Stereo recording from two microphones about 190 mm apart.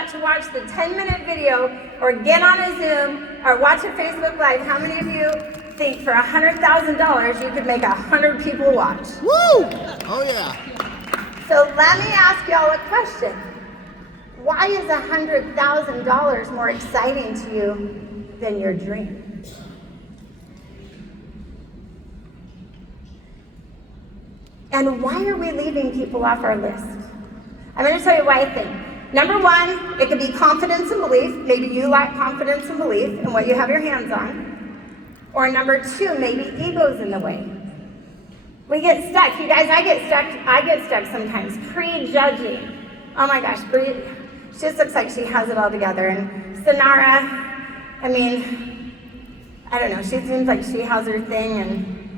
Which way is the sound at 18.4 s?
15° right (ahead or behind).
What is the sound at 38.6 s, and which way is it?
A woman's voice, 15° right (ahead or behind).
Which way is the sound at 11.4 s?
15° right (ahead or behind).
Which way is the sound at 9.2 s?
20° left (ahead or behind).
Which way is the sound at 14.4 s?
15° right (ahead or behind).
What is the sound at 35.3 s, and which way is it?
A woman's voice, 15° right (ahead or behind).